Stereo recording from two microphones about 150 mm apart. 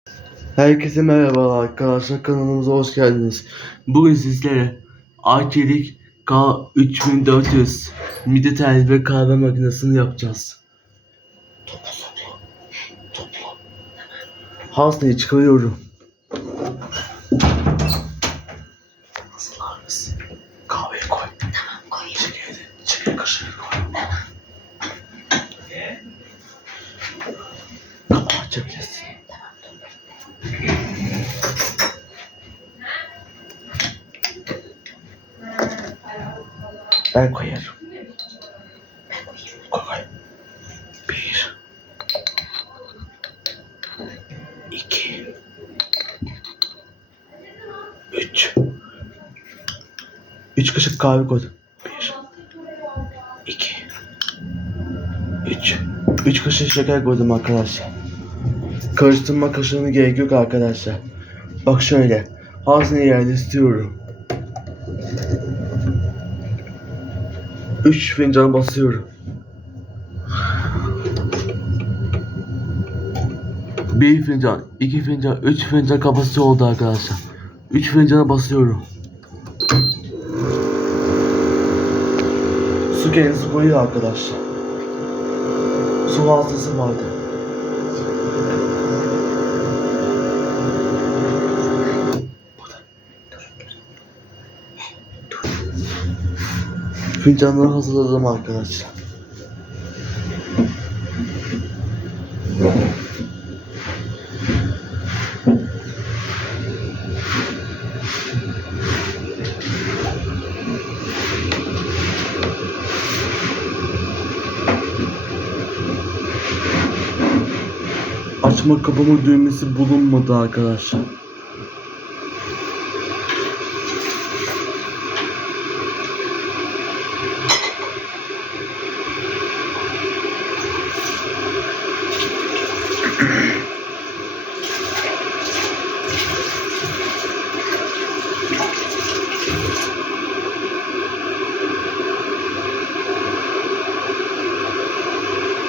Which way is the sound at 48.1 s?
15° right (ahead or behind).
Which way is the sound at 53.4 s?
10° right (ahead or behind).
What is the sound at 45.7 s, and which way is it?
Clink, 30° left (ahead or behind).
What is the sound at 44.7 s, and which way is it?
Music, 15° right (ahead or behind).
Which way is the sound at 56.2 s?
10° right (ahead or behind).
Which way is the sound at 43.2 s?
40° left (ahead or behind).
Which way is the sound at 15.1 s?
15° left (ahead or behind).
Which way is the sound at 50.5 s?
15° right (ahead or behind).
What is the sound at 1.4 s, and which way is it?
A man's voice, 15° right (ahead or behind).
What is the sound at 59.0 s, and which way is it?
Speech, 20° right (ahead or behind).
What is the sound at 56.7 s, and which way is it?
Speech, 10° right (ahead or behind).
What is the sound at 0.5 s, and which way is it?
Speech, centre (ahead or behind).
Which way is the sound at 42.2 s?
45° left (ahead or behind).